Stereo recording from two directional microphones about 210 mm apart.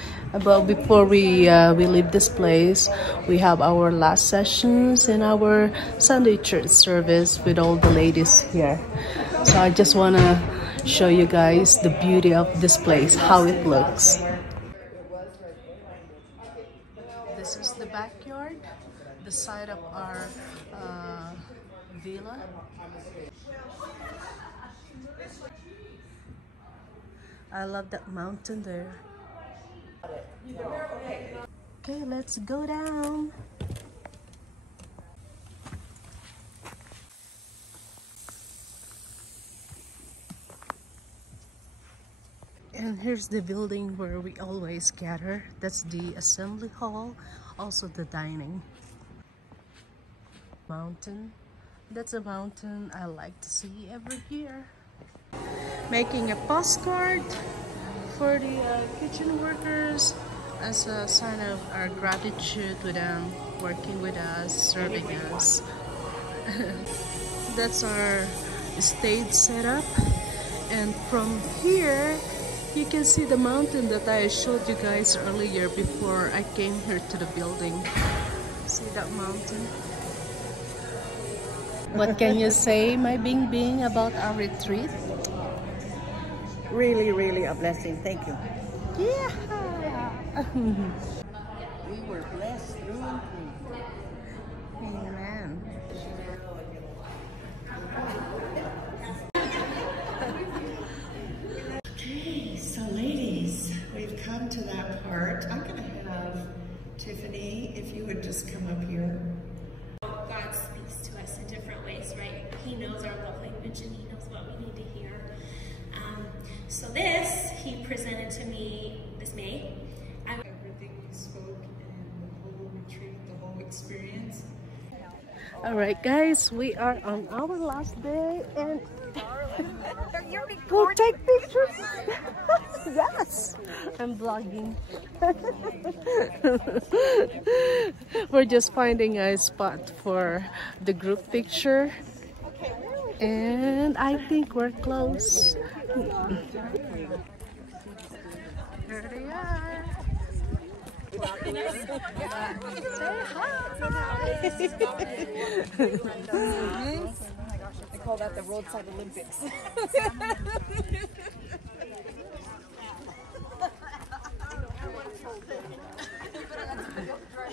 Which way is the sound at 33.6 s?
Centre (ahead or behind).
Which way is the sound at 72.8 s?
20° right (ahead or behind).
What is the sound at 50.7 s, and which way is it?
Speech, 10° right (ahead or behind).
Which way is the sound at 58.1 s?
20° right (ahead or behind).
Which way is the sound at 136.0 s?
15° left (ahead or behind).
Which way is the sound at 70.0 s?
15° right (ahead or behind).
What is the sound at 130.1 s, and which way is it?
Speech, 15° left (ahead or behind).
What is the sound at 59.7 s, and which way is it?
Speech, 25° right (ahead or behind).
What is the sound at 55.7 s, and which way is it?
Speech, 15° right (ahead or behind).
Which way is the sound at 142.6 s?
35° right (ahead or behind).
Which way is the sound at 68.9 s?
20° right (ahead or behind).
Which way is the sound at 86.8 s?
15° right (ahead or behind).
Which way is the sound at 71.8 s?
15° right (ahead or behind).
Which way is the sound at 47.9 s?
15° right (ahead or behind).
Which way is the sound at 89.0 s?
Centre (ahead or behind).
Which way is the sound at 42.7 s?
15° right (ahead or behind).